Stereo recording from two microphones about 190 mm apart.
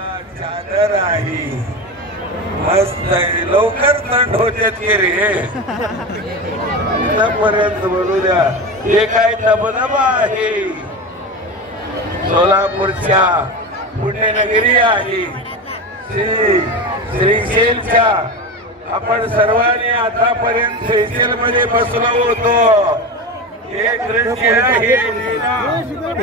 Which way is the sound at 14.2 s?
25° right (ahead or behind).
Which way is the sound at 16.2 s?
30° right (ahead or behind).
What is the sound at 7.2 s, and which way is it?
A man's voice, 25° right (ahead or behind).